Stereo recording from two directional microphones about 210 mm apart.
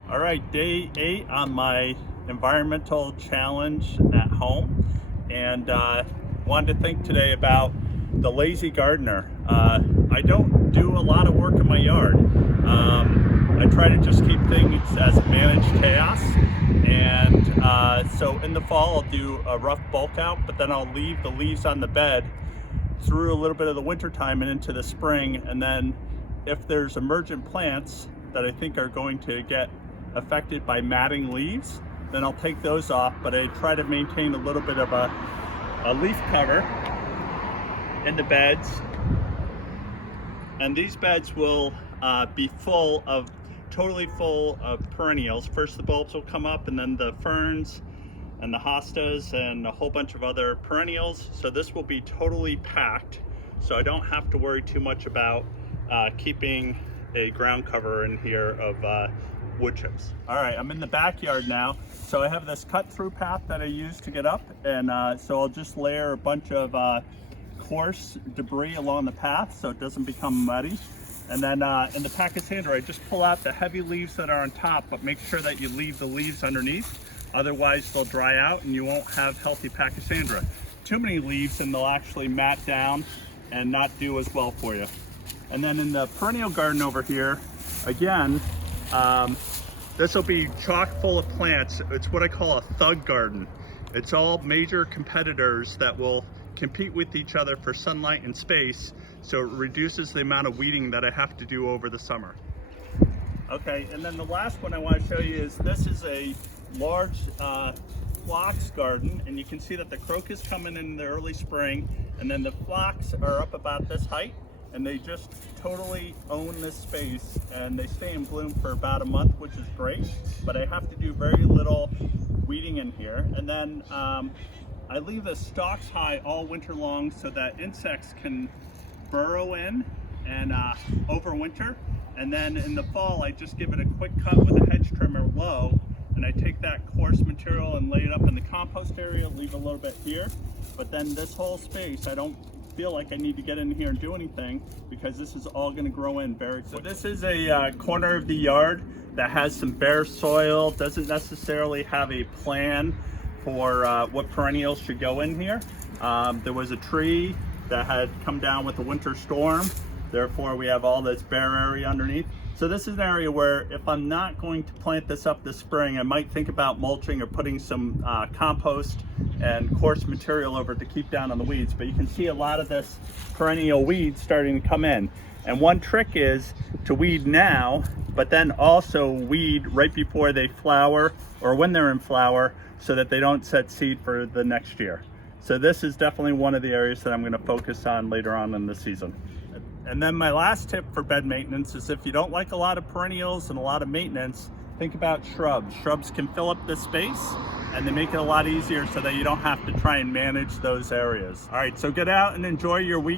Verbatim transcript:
All right, day eight on my environmental challenge at home, and uh, wanted to think today about the lazy gardener. Uh, I don't do a lot of work in my yard. Um, I try to just keep things as managed chaos, and uh, so in the fall I'll do a rough bulk out, but then I'll leave the leaves on the bed through a little bit of the winter time and into the spring, and then if there's emergent plants that I think are going to get affected by matting leaves, then I'll take those off, but I try to maintain a little bit of a, a leaf cover in the beds. And these beds will uh, be full of, totally full of perennials. First the bulbs will come up, and then the ferns and the hostas and a whole bunch of other perennials. So this will be totally packed, so I don't have to worry too much about uh, keeping a ground cover in here of uh, wood chips. All right, I'm in the backyard now. So I have this cut through path that I use to get up, and uh, so I'll just layer a bunch of uh, coarse debris along the path so it doesn't become muddy. And then uh, in the Pachysandra, I just pull out the heavy leaves that are on top, but make sure that you leave the leaves underneath. Otherwise they'll dry out and you won't have healthy Pachysandra. Too many leaves and they'll actually mat down and not do as well for you. And then in the perennial garden over here, again, um, this will be chock full of plants. It's what I call a thug garden. It's all major competitors that will compete with each other for sunlight and space, so it reduces the amount of weeding that I have to do over the summer. Okay, and then the last one I want to show you is this is a large uh, phlox garden, and you can see that the crocus coming in the early spring, and then the phlox are up about this height, and they just totally own this space, and they stay in bloom for about a month, which is great, but I have to do very little weeding in here. And then um, I leave the stalks high all winter long so that insects can burrow in and uh, overwinter. And then in the fall I just give it a quick cut with a hedge trimmer low, and I take that coarse material and lay it up in the compost area, leave a little bit here, but then this whole space I don't feel like I need to get in here and do anything because this is all going to grow in very quickly. So this is a uh, corner of the yard that has some bare soil, doesn't necessarily have a plan for uh, what perennials should go in here. Um, there was a tree that had come down with a winter storm, therefore we have all this bare area underneath. So this is an area where if I'm not going to plant this up this spring, I might think about mulching or putting some uh, compost and coarse material over to keep down on the weeds. But you can see a lot of this perennial weeds starting to come in. And one trick is to weed now, but then also weed right before they flower or when they're in flower so that they don't set seed for the next year. So this is definitely one of the areas that I'm going to focus on later on in the season. And then my last tip for bed maintenance is if you don't like a lot of perennials and a lot of maintenance, think about shrubs. Shrubs can fill up this space and they make it a lot easier so that you don't have to try and manage those areas. All right, so get out and enjoy your week.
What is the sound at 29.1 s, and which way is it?
Speech, 25° left (ahead or behind).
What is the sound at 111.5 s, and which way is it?
Speech, 45° left (ahead or behind).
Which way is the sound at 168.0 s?
15° right (ahead or behind).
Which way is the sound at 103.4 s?
15° left (ahead or behind).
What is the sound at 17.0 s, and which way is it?
Speech, 25° left (ahead or behind).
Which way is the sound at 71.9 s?
45° left (ahead or behind).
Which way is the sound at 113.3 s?
15° left (ahead or behind).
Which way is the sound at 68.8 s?
20° left (ahead or behind).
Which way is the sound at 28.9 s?
15° left (ahead or behind).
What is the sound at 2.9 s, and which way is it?
Speech, 25° left (ahead or behind).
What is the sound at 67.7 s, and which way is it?
Speech, 45° left (ahead or behind).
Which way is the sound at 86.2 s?
15° left (ahead or behind).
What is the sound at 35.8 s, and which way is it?
Speech, 45° left (ahead or behind).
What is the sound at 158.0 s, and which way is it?
Speech, 15° right (ahead or behind).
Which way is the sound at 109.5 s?
45° left (ahead or behind).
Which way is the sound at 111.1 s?
35° left (ahead or behind).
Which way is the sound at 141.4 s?
30° left (ahead or behind).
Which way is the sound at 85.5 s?
30° left (ahead or behind).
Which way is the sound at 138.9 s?
30° left (ahead or behind).